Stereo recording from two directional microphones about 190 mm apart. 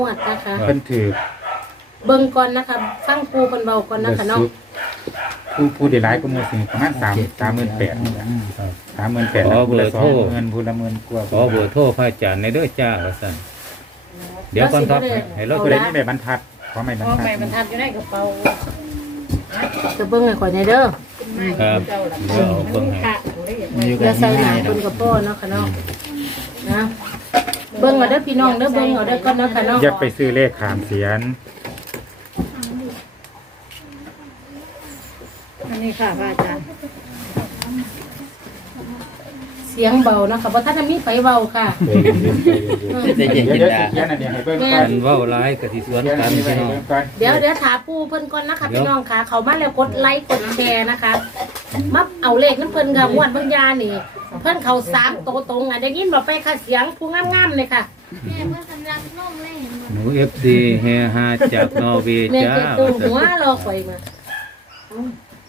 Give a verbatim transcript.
หวดนะคะเพิ่นถือเบิ่งก่อนนะคะฟังปูเพิ่นเบาก่อนนะคะเนาะผู้ผู้ได้หลายกว่าหมู่สิประมาณสาม สามหมื่นแปดพันนี่แหละสามหมื่นแปดพันแล้วผู้ละสองหมื่นผู้ละหมื่นกว่าขอเบอร์โทรพระอาจารย์ในเด้อจ้าว่าซั่นเดี๋ยวก่อนครับให้เราผู้ใดมีใบบรรทัดขอใบบรรทัดขอใบบรรทัดอยู่ในกระเป๋าจะเบิ่งให้ข่อยในเด้อครับเดี๋ยวเบิ่งให้อย่าใส่หนังคนกระโปงเนาะค่ะเนาะนะเบิ่งเอาเด้อพี่น้องเด้อเบิ่งเอาเด้อก่อนเนาะค่ะเนาะอย่าไปซื้อเลขขามเสียนอันนี้ค่ะพระอาจารย์เสียงเบานะคะเพราะท่านมีไฟเบาค่ะเดี๋ยวเดี๋ยวเดี๋ยวให้เพิ่นกันเบาไลฟ์กับที่สวนกันพี่น้องเดี๋ยวเดี๋ยวถาปูเพิ่นก่อนนะคะพี่น้องค่ะเขามาแล้วกดไลค์กดแชร์นะคะมาเอาเลขน้ำเพิ่นกับงวดบางยานี่เพิ่นเขาสามโตตรงอ่ะได้ยินบอกไปค่ะเสียงผู้งามๆเลยค่ะหนูเอฟซีเฮฮาจากนอร์เวย์จ้าตัวหัวรอคอยมา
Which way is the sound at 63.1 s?
20° right (ahead or behind).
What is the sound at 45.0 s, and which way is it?
Speech, 40° right (ahead or behind).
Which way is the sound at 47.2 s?
20° right (ahead or behind).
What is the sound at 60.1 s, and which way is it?
Speech, 50° right (ahead or behind).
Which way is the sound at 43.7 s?
40° left (ahead or behind).